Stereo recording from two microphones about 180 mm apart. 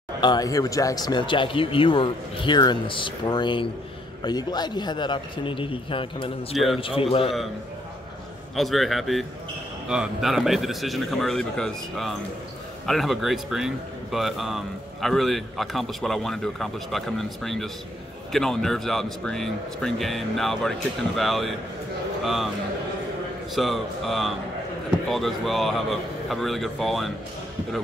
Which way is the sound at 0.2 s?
20° left (ahead or behind).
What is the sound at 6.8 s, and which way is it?
A man's voice, 30° left (ahead or behind).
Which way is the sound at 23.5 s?
Centre (ahead or behind).